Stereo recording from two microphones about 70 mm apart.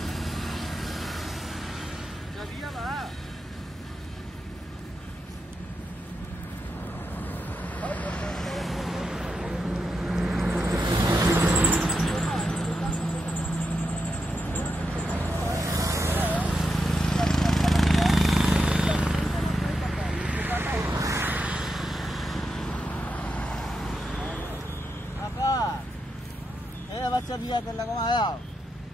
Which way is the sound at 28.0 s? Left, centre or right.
Left.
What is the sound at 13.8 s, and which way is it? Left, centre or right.
Vehicle, centre.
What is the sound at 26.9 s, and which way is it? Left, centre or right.
Vehicle, left.